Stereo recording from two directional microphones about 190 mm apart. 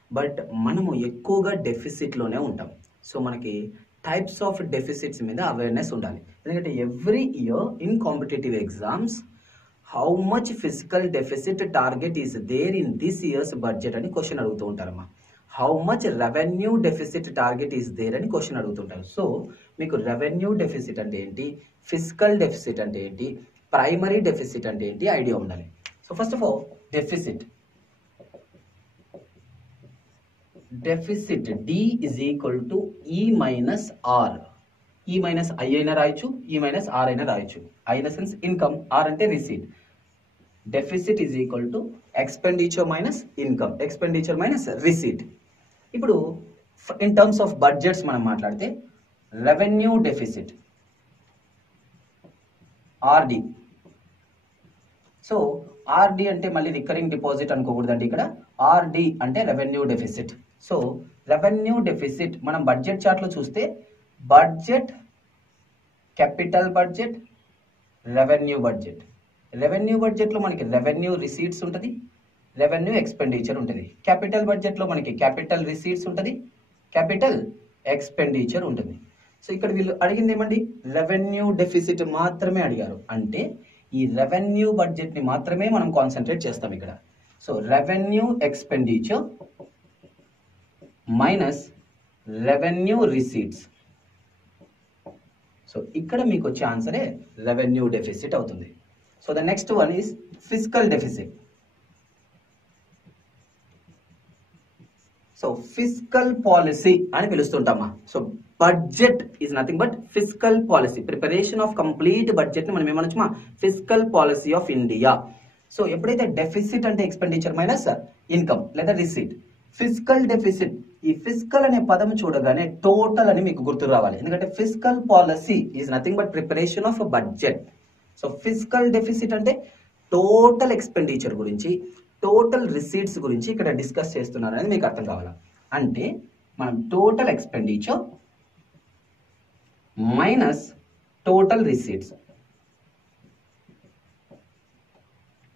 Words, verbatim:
But మనము ఎక్కువగా డెఫిసిట్లోనే ఉంటాం. సో మనకి టైప్స్ ఆఫ్ డెఫిసిట్స్ మీద అవేర్నెస్ ఉండాలి. ఎందుకంటే every year in competitive exams how much physical deficit target is there in this years budget అని క్వశ్చన్ అడుగుతూ ఉంటారమ్మా. How much revenue deficit target is there అని క్వశ్చన్ అడుగుతుంటారు. సో మీకు revenue deficit అంటే ఏంటి, ఫిజికల్ డెఫిసిట్ అంటే ఏంటి, ప్రైమరీ డెఫిసిట్ అంటే ఏంటి ఐడియా ఉండాలి. So first of all deficit deficit D is equal to ఈ మైనస్ ఆర్. ఈ మైనస్ ఐ అయినా రాయొచ్చు, ఈ మైనస్ ఆర్ అయినా రాయొచ్చు. I in the sense income, are అంటే receipt. Deficit is equal to expenditure minus income, expenditure minus receipt. ఇప్పుడు in terms of budgets మనం మాట్లాడితే revenue deficit RD. So RD అంటే మళ్ళీ రికరింగ్ డిపాజిట్ అనుకోకూడదండి, ఇక్కడ ఆర్డి అంటే revenue deficit. So revenue deficit మనం budget చార్ట్లో చూస్తే budget, capital budget, revenue budget. Revenue బడ్జెట్లో మనకి రెవెన్యూ రిసీట్స్ ఉంటుంది, రెవెన్యూ ఎక్స్పెండిచర్ ఉంటుంది. క్యాపిటల్ బడ్జెట్లో మనకి క్యాపిటల్ రిసీట్స్ ఉంటుంది, క్యాపిటల్ ఎక్స్పెండిచర్ ఉంటుంది. సో ఇక్కడ వీళ్ళు అడిగింది ఏమండి, రెవెన్యూ డెఫిసిట్ మాత్రమే అడిగారు. అంటే ఈ రెవెన్యూ బడ్జెట్ని మాత్రమే మనం కాన్సన్ట్రేట్ చేస్తాం ఇక్కడ. So revenue expenditure minus revenue receipts. So ఇక్కడ మీకు వచ్చే ఆన్సరే రెవెన్యూ డెఫిసిట్ అవుతుంది. So the next one is physical deficit. So physical policy అని పిలుస్తుంటామా. So budget is nothing but physical policy. Preparation of complete budget ని మనం ఏమనొచ్చుమా, physical policy of India. So ఎప్పుడైతే deficit అంటే expenditure minus income లేదా receipt, physical deficit, ఈ physical అనే పదం చూడగానే టోటల్ అని మీకు గుర్తు రావాలి. ఎందుకంటే physical policy is nothing but preparation of budget. So physical deficit అంటే టోటల్ ఎక్స్పెండిచర్ గురించి, టోటల్ రిసీట్స్ గురించి ఇక్కడ డిస్కస్ చేస్తున్నారు అనేది మీకు అర్థం కావాలా. అంటే మనం total expenditure minus total receipts.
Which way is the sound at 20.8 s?
15° right (ahead or behind).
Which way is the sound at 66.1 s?
15° right (ahead or behind).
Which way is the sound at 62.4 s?
10° right (ahead or behind).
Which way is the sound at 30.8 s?
5° right (ahead or behind).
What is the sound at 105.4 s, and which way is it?
Speech, 15° right (ahead or behind).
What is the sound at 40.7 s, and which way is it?
Speech, 5° right (ahead or behind).